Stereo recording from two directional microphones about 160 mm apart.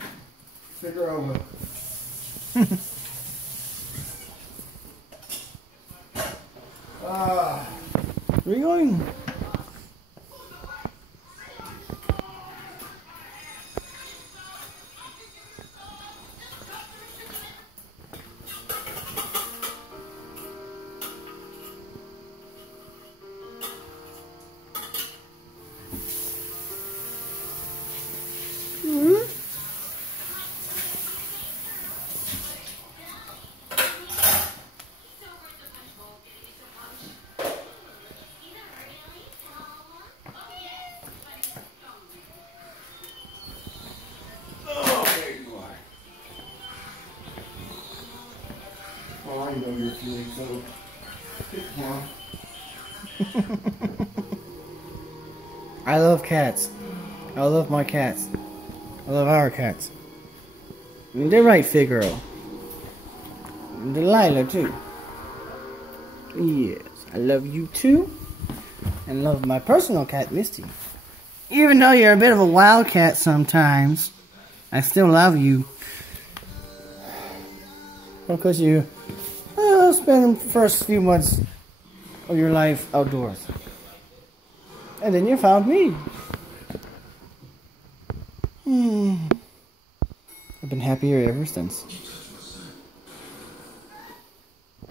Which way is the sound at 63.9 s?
15° right (ahead or behind).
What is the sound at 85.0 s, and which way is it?
Speech, 5° right (ahead or behind).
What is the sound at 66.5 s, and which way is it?
Speech, 15° right (ahead or behind).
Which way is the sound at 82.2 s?
10° right (ahead or behind).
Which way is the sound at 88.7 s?
Centre (ahead or behind).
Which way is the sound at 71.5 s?
20° right (ahead or behind).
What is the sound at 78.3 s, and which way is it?
Speech, 20° right (ahead or behind).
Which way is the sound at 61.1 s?
10° right (ahead or behind).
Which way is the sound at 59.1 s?
20° right (ahead or behind).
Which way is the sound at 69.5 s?
20° right (ahead or behind).